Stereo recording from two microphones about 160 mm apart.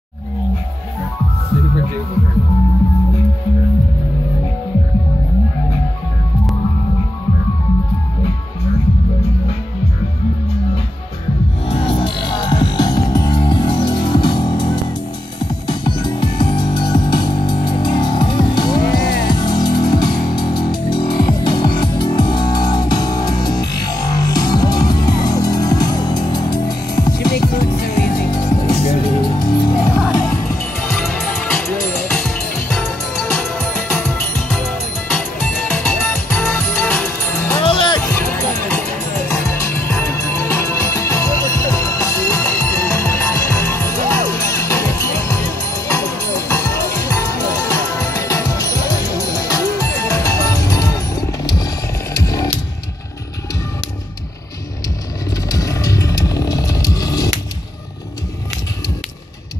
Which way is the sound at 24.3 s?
25° left (ahead or behind).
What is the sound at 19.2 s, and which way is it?
Music, 25° left (ahead or behind).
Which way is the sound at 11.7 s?
35° left (ahead or behind).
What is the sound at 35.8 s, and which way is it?
Music, 10° left (ahead or behind).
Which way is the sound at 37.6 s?
30° left (ahead or behind).